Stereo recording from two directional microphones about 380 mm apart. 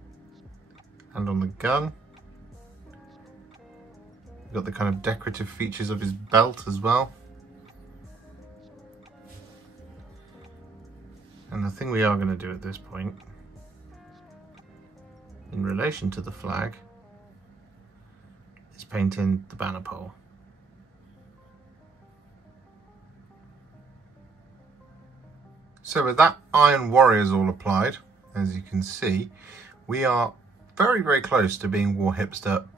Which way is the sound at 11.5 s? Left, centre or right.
Centre.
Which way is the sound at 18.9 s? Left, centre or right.
Centre.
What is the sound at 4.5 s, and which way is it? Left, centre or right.
Speech, centre.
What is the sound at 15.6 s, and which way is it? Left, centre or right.
Speech, centre.